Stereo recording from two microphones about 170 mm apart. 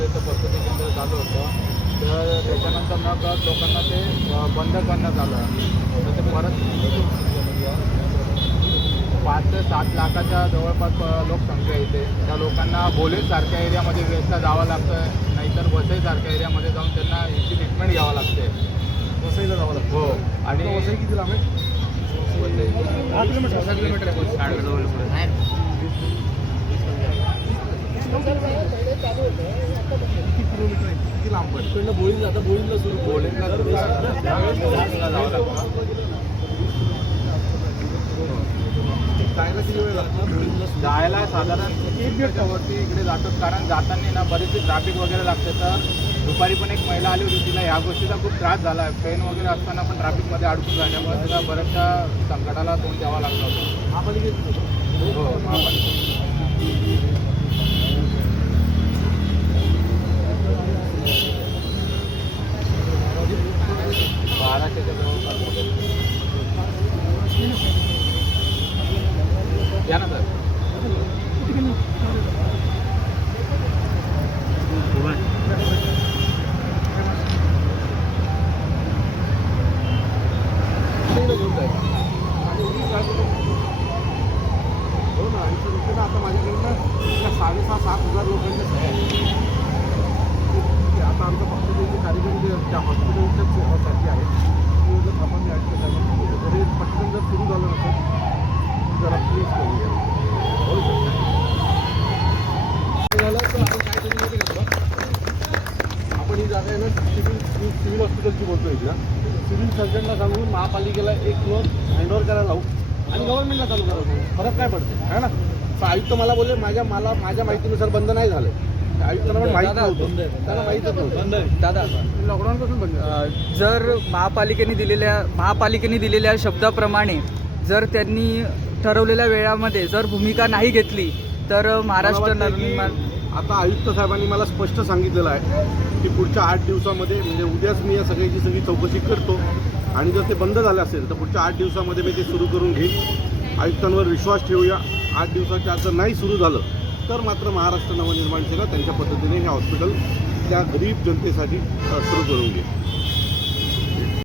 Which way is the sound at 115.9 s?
15° right (ahead or behind).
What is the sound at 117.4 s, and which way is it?
Speech, 25° right (ahead or behind).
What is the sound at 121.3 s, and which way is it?
Speech, 45° right (ahead or behind).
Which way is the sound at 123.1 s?
15° right (ahead or behind).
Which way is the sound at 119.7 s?
35° right (ahead or behind).